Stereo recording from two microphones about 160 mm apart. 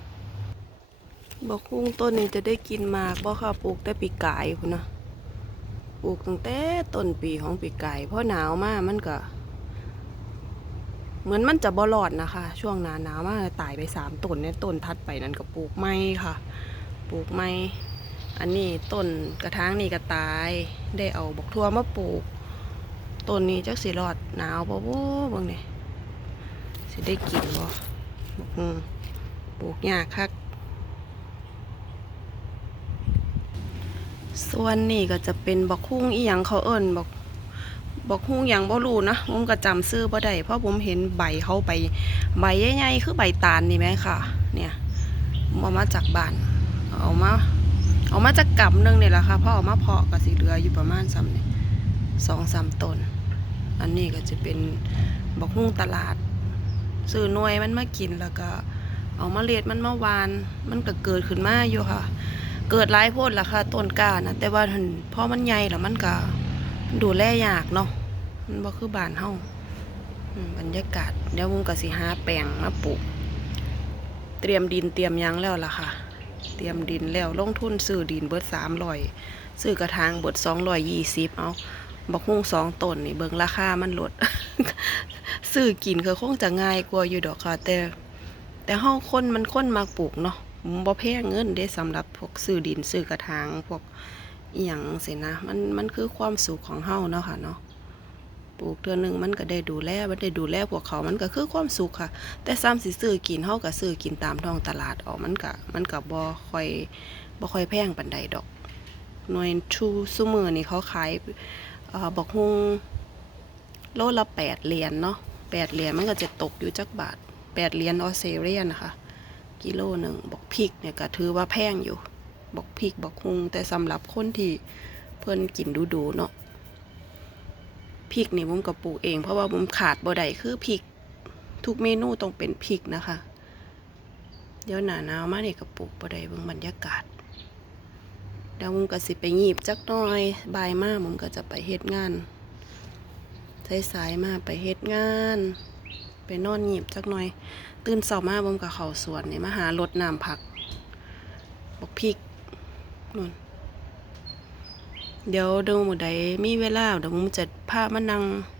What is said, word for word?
บักคุ้งต้นนี้จะได้กินมากบ่ค่ะปลูกแต่ปีกายพุ่นนะปลูกตั้งแต่ต้นปีของปีกายเพราะหนาวมากมันก็เหมือนมันจะบ่รอดนะคะช่วงหนาหนาวมากตายไปสามต้นเนี่ยต้นทัดไปนั้นก็ปลูกไม้ค่ะปลูกไม้อันนี้ต้นกระถางนี่ก็ตายได้เอาบักทั่วมาปลูกต้นนี้จักสิรอดหนาวบ่บ่เบิ่งนี่สิได้กินบ่อืมปลูกยากคักส่วนนี่ก็จะเป็นบักคุ้งอีหยังเขาเอิ้นบักบักคุ้งหยังบ่รู้นะผมก็จำชื่อบ่ได้เพราะผมเห็นใบเขาไปใบใหญ่ๆคือใบตาลนี่ไหมค่ะเนี่ยเอามาจากบ้านเอามาเอามาจากกำนึงเนี่ยแหละค่ะเพราะเอามาเพาะก็สิเหลืออยู่ประมาณซ้ำนี่สองสามต้นอันนี้ก็จะเป็นบักคุ้งตลาดซื้อหน่วยมันมากินแล้วก็เอามาเล็ดมันมาวานมันก็เกิดขึ้นมาอยู่ค่ะเกิดหลายโพดล่ะค่ะต้นกล้านะแต่ว่าพอมันใหญ่แล้วมันก็ดูแลยากเนาะมันบ่คือบ้านเฮาบรรยากาศเดี๋ยวผมก็สิหาแปลงมาปลูกเตรียมดินเตรียมยังแล้วล่ะค่ะเตรียมดินแล้วลงทุนซื้อดินเบิดสามร้อยซื้อกระถางเบิดสองร้อยยี่สิบเอาบักฮุ่งสองต้นนี่เบิ่งราคามันลด ซื้อกินคือคงจะง่ายกว่าอยู่ดอกค่ะแต่แต่เฮาคนมันคนมาปลูกเนาะบ่แพงเงินได้สำหรับพวกซื้อดินซื้อกระถางพวกอีหยังสินะมันมันคือความสุขของเฮาเนาะค่ะเนาะปลูกเทื่อนึงมันก็ได้ดูแลมันได้ดูแลพวกเขามันก็คือความสุขค่ะแต่ซ้ำสิซื้อกินเฮาก็ซื้อกินตามท้องตลาดออกมันก็มันก็บ่ค่อยบ่ค่อยแพงปานใดดอกหน่วยชูซุมื้อนี่เขาขายเอ่อบักฮุ่งโลละแปดเหรียญเนาะแปดเหรียญมันก็จะตกอยู่จักบาทแปดเหรียญออสเตรเลียนะคะกิโลหนึ่งบักพริกเนี่ยก็ถือว่าแพงอยู่บักพริกบักฮุ่งแต่สำหรับคนที่เพิ่นกินดูๆเนาะพริกนี่ผมก็ปลูกเองเพราะว่าผมขาดบ่ได้คือพริกทุกเมนูต้องเป็นพริกนะคะเดี๋ยวหน้าหนาวมาเนี่ยก็ปลูกบ่ได้เบิ่งบรรยากาศเดี๋ยวผมก็สิไปงีบจักหน่อยบ่ายมาผมก็จะไปเฮ็ดงานสายๆมาไปเฮ็ดงานไปนอนงีบจักหน่อยตื่นเช้ามาผมก็เข้าสวนนี่มาหารดน้ำผักบักพริกนู่นเดี๋ยวเดี๋ยวมื้อใดมีเวลาเดี๋ยวผมจะพามานั่ง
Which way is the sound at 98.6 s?
10° right (ahead or behind).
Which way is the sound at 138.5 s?
15° right (ahead or behind).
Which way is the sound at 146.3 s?
10° right (ahead or behind).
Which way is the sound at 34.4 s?
Centre (ahead or behind).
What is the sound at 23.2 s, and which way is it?
Speech, 5° left (ahead or behind).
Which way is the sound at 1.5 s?
10° right (ahead or behind).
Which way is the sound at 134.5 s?
5° right (ahead or behind).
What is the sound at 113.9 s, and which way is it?
Speech, 10° right (ahead or behind).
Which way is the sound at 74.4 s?
10° left (ahead or behind).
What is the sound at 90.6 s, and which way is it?
Speech, 5° left (ahead or behind).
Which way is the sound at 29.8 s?
Centre (ahead or behind).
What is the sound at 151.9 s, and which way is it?
Speech, 5° right (ahead or behind).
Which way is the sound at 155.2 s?
Centre (ahead or behind).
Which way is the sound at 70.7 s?
10° left (ahead or behind).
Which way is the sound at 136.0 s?
5° right (ahead or behind).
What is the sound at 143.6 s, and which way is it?
Speech, 20° right (ahead or behind).